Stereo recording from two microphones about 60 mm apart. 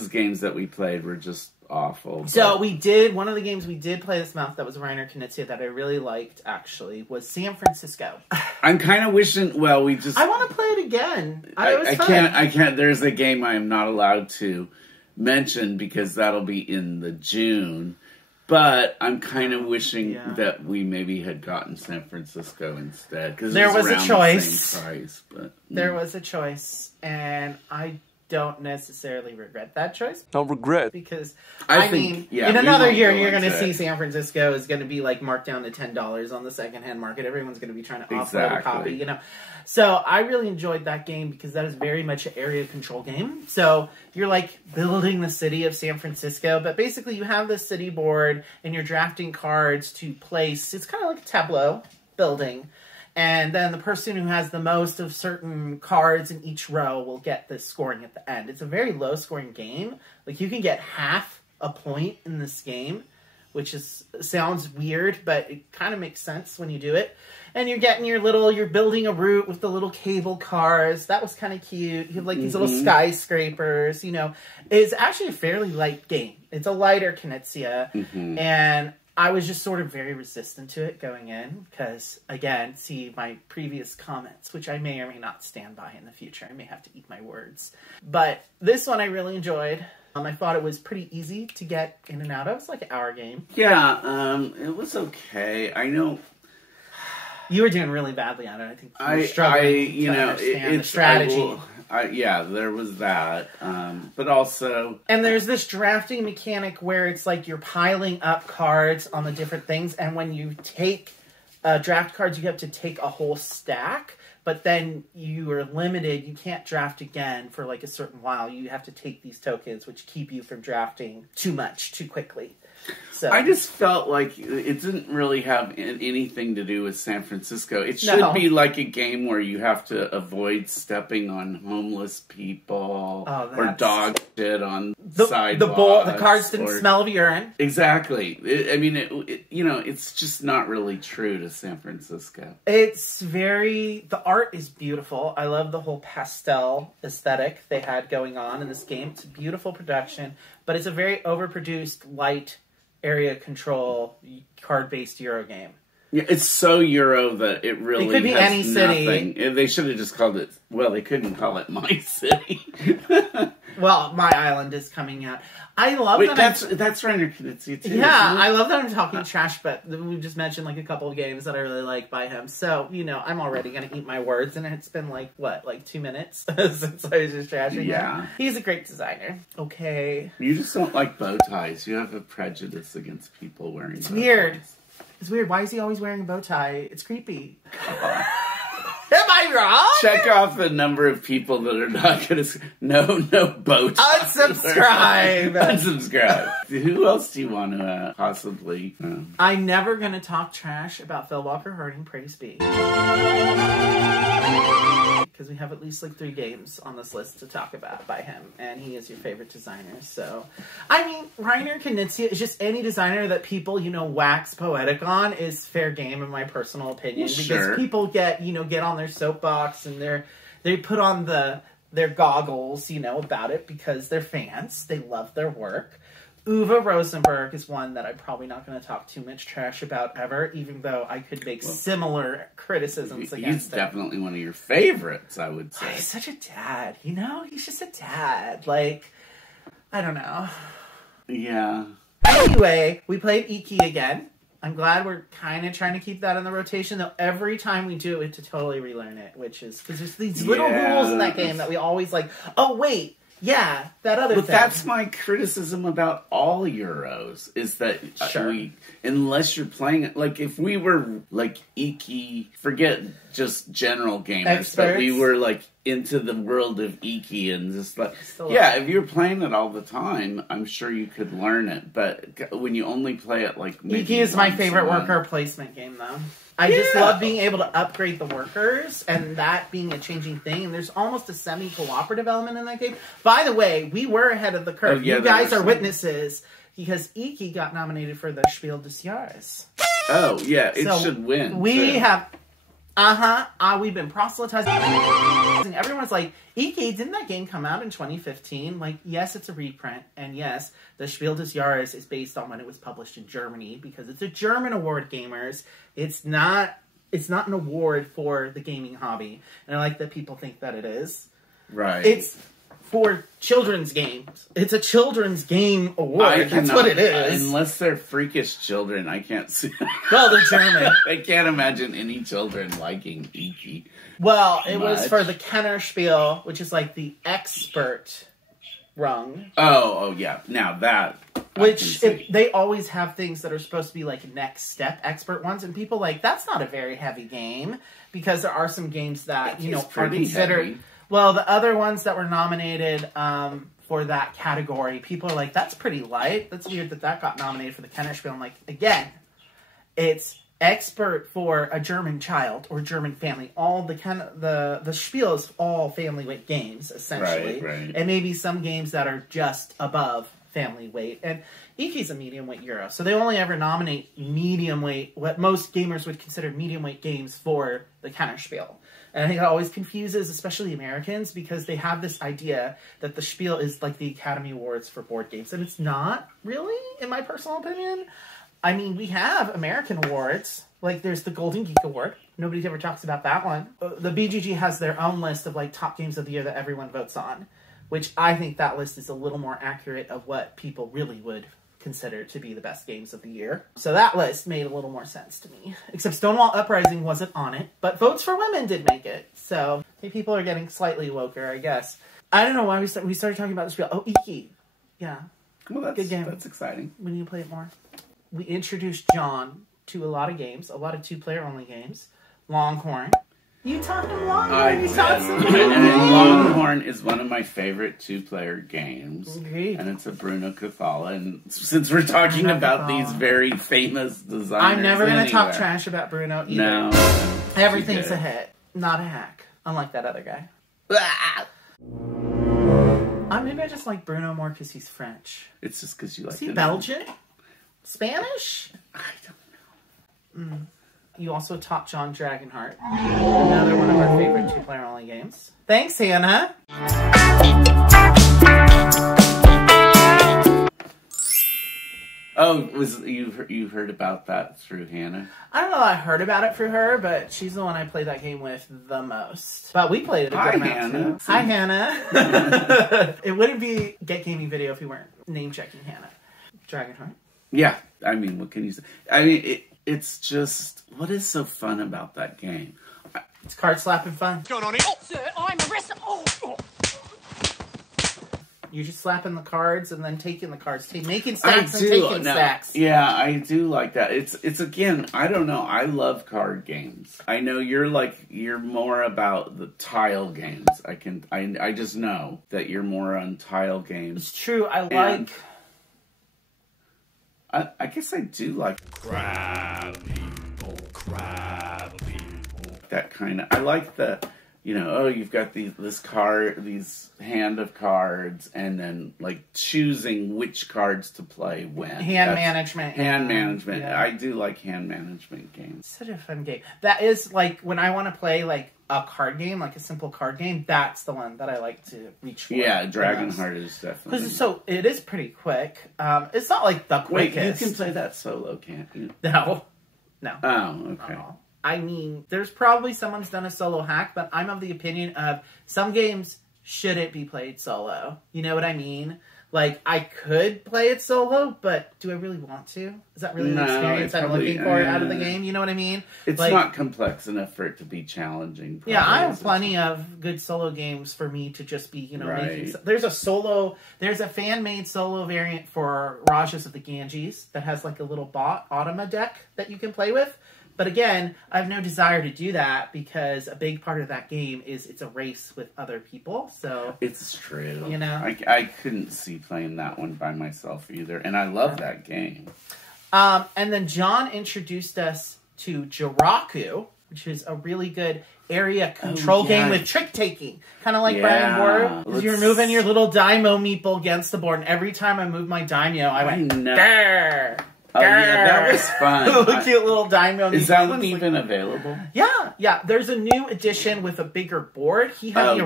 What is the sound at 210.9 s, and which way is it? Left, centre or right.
Speech, right.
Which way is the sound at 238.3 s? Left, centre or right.
Right.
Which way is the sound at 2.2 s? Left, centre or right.
Right.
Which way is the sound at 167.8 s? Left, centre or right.
Right.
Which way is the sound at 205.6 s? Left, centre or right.
Right.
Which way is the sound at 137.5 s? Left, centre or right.
Centre.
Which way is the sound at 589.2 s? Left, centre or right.
Right.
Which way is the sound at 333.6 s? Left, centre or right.
Right.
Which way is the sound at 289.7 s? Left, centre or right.
Centre.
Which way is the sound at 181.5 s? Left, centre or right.
Centre.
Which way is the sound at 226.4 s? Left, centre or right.
Right.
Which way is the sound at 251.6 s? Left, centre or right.
Right.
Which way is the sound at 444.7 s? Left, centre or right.
Right.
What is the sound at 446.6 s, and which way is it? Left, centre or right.
Music, centre.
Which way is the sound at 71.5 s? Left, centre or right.
Right.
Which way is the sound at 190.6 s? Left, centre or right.
Left.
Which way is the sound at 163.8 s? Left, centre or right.
Right.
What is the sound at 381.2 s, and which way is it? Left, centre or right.
Speech, right.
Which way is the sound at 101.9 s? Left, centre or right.
Left.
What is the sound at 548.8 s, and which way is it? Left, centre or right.
Speech, right.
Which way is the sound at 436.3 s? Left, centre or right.
Right.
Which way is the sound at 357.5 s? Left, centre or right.
Right.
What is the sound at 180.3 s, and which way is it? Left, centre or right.
Speech, left.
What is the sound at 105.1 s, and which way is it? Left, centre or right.
Speech, right.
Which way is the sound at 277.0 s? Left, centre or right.
Right.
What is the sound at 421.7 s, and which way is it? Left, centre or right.
Speech, left.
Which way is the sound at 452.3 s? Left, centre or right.
Left.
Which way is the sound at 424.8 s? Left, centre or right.
Right.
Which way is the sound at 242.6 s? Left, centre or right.
Right.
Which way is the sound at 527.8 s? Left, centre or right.
Left.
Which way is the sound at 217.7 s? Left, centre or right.
Right.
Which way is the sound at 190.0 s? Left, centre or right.
Left.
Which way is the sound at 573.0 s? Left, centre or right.
Right.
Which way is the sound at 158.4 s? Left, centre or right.
Right.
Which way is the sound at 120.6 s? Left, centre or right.
Right.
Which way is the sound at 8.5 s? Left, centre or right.
Left.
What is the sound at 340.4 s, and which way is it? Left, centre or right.
Speech, right.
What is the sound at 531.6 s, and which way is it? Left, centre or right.
Speech, right.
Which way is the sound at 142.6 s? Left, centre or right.
Right.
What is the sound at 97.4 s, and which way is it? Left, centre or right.
Speech, right.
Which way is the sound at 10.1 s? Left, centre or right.
Right.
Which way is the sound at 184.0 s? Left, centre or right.
Right.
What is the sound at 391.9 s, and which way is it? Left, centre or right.
Speech, right.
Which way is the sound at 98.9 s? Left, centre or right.
Left.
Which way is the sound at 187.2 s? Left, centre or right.
Right.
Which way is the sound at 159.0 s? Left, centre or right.
Left.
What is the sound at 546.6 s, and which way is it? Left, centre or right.
Speech, left.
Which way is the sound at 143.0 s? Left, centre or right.
Right.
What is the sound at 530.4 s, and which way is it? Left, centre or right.
Speech, left.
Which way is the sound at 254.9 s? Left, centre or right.
Left.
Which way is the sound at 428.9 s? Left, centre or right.
Right.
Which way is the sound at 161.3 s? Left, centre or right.
Left.